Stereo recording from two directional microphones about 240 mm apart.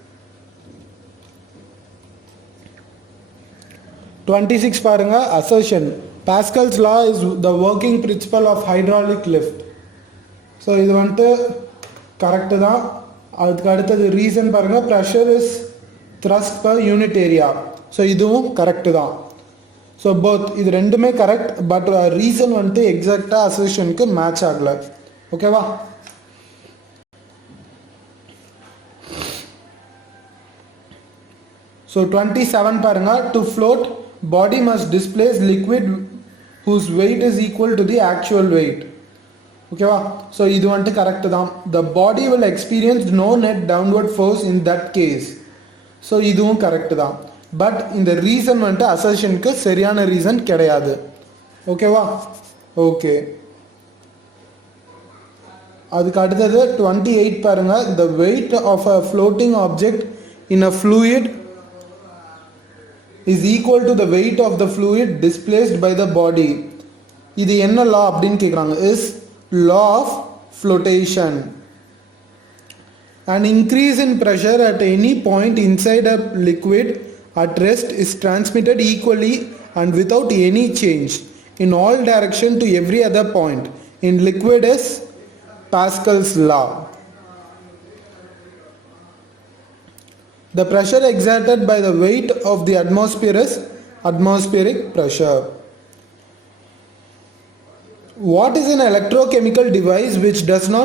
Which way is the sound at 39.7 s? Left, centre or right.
Right.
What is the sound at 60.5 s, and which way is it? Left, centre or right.
A man's voice, centre.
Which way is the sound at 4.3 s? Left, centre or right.
Right.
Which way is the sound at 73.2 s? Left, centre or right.
Right.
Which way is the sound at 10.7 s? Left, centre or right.
Right.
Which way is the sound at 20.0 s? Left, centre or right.
Right.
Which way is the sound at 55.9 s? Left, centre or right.
Centre.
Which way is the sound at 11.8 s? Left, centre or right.
Right.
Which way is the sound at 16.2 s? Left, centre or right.
Right.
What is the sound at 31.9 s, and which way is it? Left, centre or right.
A man's voice, right.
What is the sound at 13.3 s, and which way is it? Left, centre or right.
A man's voice, right.